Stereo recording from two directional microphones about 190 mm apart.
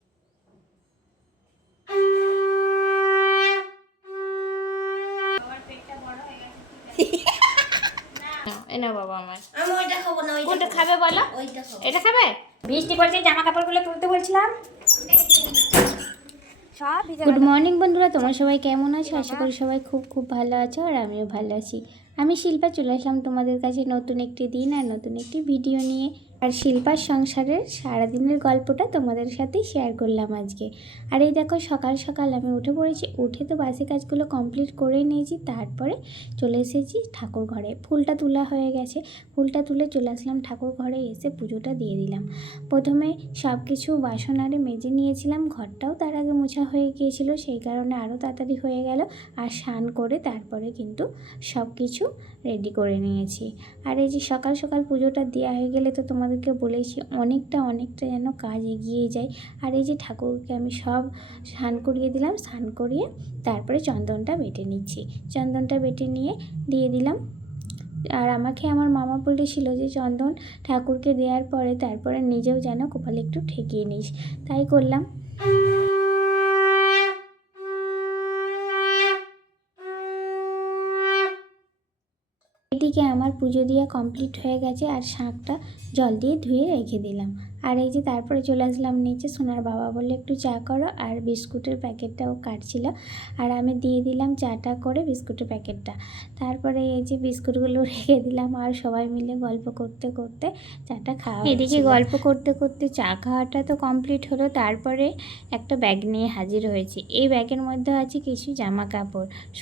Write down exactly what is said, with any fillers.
এনা বাবা আমার আমি ওইটা খাবো না ওইটা কোনটা খাবে বলো ওইটা খাবো এটা খাবে বৃষ্টি পড়ছে জামা কাপড়গুলো তুলতে বলছিলাম সব ভিজে গুড মর্নিং বন্ধুরা তোমরা সবাই কেমন আছো আশা করি সবাই খুব খুব ভালো আছো আর আমিও ভালো আছি আমি শিল্পা চলে আসলাম তোমাদের কাছে নতুন একটি দিন আর নতুন একটি ভিডিও নিয়ে আর শিল্পার সংসারের সারা দিনের গল্পটা তোমাদের সাথে শেয়ার করলাম আজকে আর এই দেখো সকাল সকাল আমি উঠে পড়েছি উঠে তো বাসি কাজগুলো কমপ্লিট করে নিয়েছি তারপরে চলে এসেছি ঠাকুর ঘরে ফুলটা তোলা হয়ে গেছে ফুলটা তুলে চলে আসলাম ঠাকুর ঘরে এসে পুজোটা দিয়ে দিলাম প্রথমে সব কিছু বাসন আরে মেজে নিয়েছিলাম ঘরটাও তার আগে মোছা হয়ে গিয়েছিল সেই কারণে আরও তাড়াতাড়ি হয়ে গেল আর স্নান করে তারপরে কিন্তু সব কিছু রেডি করে নিয়েছি আর এই যে সকাল সকাল পুজোটা দেওয়া হয়ে গেলে তো তোমাদেরকে বলেছি অনেকটা অনেকটা যেন কাজ এগিয়ে যায় আর এই যে ঠাকুরকে আমি সব স্নান করিয়ে দিলাম স্নান করিয়ে তারপরে চন্দনটা বেটে নিচ্ছি চন্দনটা বেটে নিয়ে দিয়ে দিলাম আর আমাকে আমার মামা বলেছিল যে চন্দন ঠাকুরকে দেওয়ার পরে তারপরে নিজেও যেন কপালে একটু ঠেকিয়ে নিস তাই করলাম এদিকে আমার পুজো দিয়ে কমপ্লিট হয়ে গেছে আর শাঁখটা জল দিয়ে ধুয়ে রেখে দিলাম আর এই যে তারপরে চলে আসলাম নিচে সোনার বাবা বললে একটু চা করো আর বিস্কুটের প্যাকেটটাও কাটছিল আর আমি দিয়ে দিলাম চাটা করে বিস্কুটের প্যাকেটটা তারপরে এই যে বিস্কুটগুলো রেখে দিলাম আর সবাই মিলে গল্প করতে করতে চাটা খাওয়া এদিকে গল্প করতে করতে চা খাওয়াটা তো কমপ্লিট হলো তারপরে একটা ব্যাগ নিয়ে হাজির হয়েছে এই ব্যাগের মধ্যে আছে কিছু জামা কাপড়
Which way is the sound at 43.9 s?
30° right (ahead or behind).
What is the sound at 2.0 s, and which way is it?
Wind instrument, 45° left (ahead or behind).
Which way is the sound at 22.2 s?
25° right (ahead or behind).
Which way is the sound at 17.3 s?
25° right (ahead or behind).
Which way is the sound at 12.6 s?
10° left (ahead or behind).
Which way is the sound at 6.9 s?
30° right (ahead or behind).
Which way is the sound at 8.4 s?
25° left (ahead or behind).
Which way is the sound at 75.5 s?
45° left (ahead or behind).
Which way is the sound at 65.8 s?
30° right (ahead or behind).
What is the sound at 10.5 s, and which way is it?
A woman's voice, 35° left (ahead or behind).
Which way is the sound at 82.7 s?
30° right (ahead or behind).